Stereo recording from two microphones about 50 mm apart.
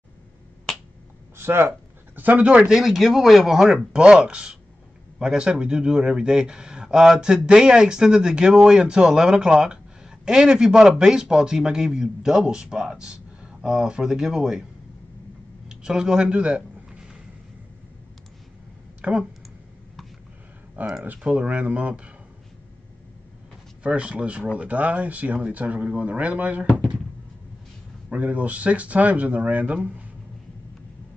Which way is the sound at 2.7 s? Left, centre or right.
Centre.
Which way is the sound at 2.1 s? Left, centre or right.
Right.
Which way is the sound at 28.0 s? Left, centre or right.
Right.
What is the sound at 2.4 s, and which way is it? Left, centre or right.
Speech, right.